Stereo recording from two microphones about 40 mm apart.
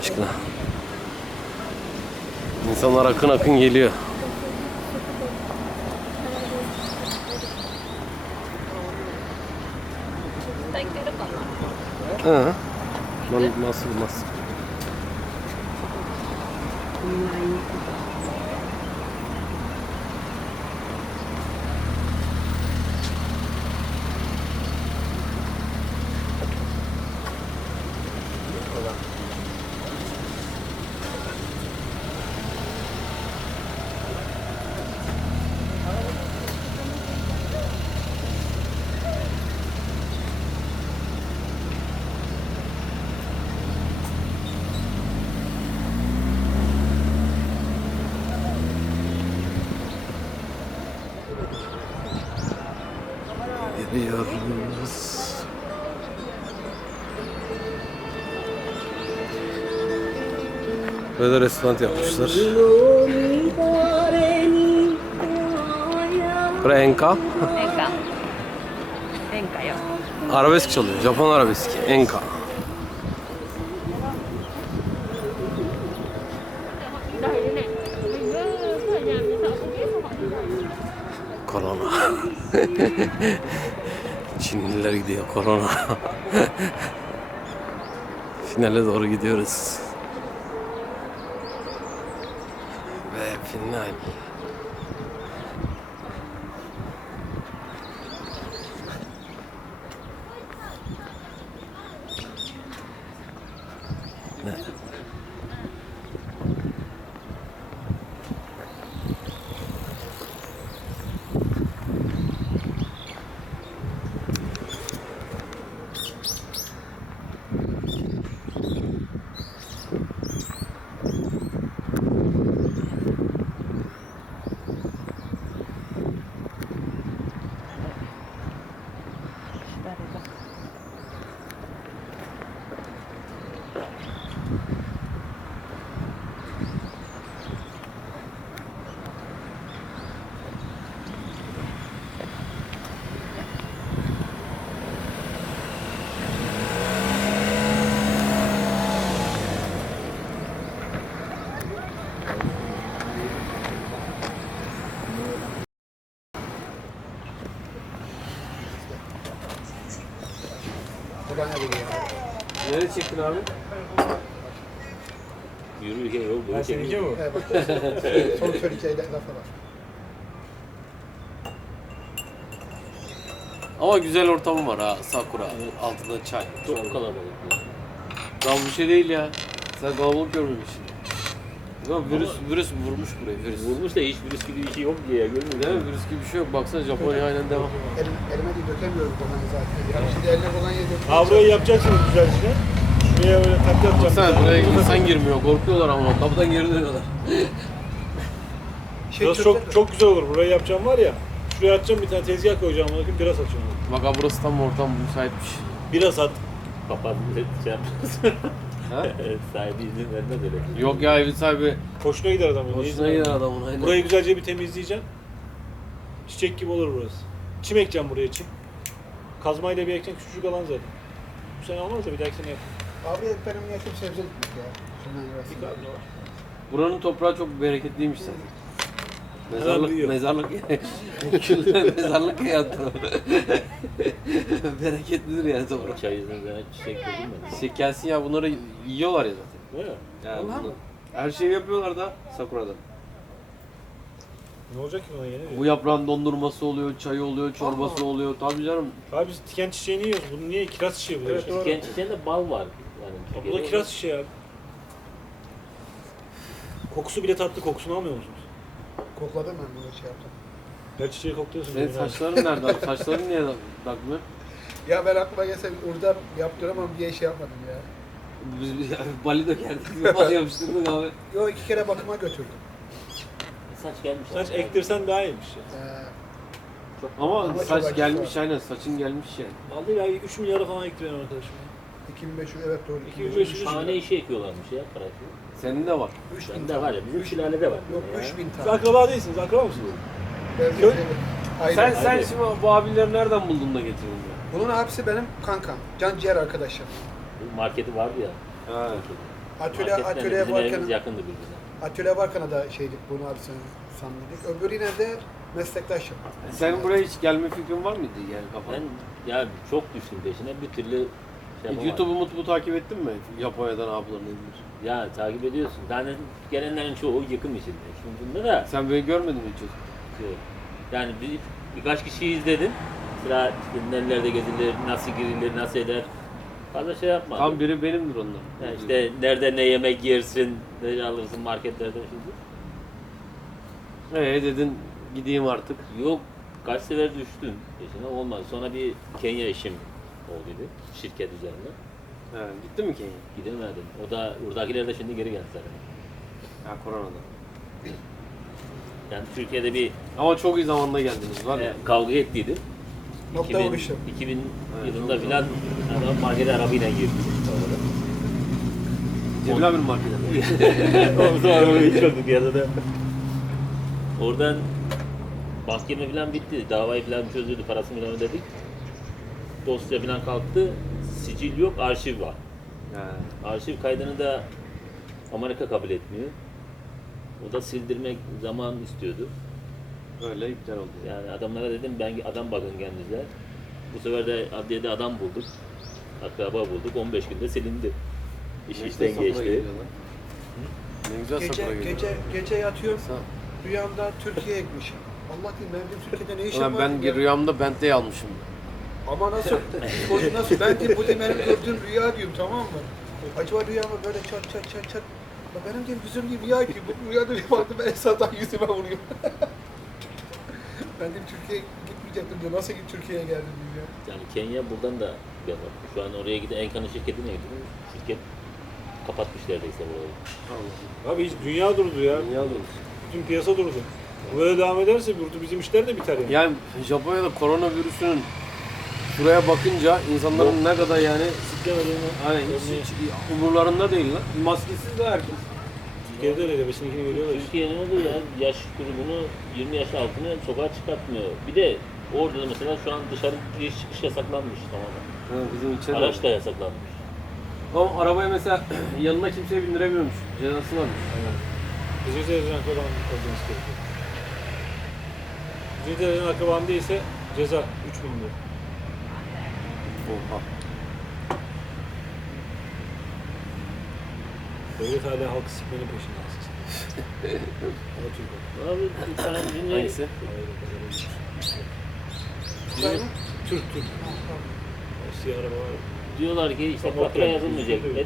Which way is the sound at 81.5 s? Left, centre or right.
Centre.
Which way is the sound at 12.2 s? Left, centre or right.
Centre.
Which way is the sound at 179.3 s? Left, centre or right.
Centre.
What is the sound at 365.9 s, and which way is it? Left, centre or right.
A man's voice, centre.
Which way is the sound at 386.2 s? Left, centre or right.
Centre.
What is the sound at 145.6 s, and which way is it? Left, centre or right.
Vehicle, centre.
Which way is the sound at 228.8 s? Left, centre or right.
Centre.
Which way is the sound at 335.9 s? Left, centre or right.
Centre.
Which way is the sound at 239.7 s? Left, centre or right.
Centre.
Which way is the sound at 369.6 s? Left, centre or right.
Centre.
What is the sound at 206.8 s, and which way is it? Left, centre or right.
Speech, centre.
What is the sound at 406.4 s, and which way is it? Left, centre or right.
Speech, centre.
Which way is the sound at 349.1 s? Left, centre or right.
Centre.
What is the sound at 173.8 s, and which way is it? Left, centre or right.
Speech, centre.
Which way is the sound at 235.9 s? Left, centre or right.
Centre.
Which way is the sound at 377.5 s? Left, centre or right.
Centre.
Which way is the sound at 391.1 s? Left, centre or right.
Centre.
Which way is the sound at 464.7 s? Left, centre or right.
Centre.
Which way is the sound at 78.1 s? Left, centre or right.
Left.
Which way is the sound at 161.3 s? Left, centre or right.
Centre.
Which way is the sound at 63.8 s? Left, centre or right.
Centre.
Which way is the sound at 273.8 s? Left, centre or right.
Centre.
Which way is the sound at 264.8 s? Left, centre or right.
Centre.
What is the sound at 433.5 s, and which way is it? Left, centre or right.
Speech, centre.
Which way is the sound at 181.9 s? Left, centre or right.
Centre.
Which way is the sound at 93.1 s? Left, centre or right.
Centre.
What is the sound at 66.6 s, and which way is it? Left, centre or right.
Speech, centre.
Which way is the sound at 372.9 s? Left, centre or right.
Centre.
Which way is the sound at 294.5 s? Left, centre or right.
Centre.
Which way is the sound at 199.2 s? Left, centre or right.
Centre.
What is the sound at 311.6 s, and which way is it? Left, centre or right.
Speech, centre.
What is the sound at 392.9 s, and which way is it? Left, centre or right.
A man's voice, centre.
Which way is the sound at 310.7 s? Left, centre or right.
Centre.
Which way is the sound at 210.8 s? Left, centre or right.
Centre.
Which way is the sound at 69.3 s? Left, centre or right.
Centre.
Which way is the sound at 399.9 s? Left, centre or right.
Centre.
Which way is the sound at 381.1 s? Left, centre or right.
Centre.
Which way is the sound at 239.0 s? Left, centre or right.
Centre.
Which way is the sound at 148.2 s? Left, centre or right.
Left.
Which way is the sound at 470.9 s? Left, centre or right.
Centre.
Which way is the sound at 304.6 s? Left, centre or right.
Centre.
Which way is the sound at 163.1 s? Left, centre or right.
Centre.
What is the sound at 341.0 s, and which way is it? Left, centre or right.
A man's voice, centre.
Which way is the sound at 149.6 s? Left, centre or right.
Centre.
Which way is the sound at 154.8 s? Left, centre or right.
Left.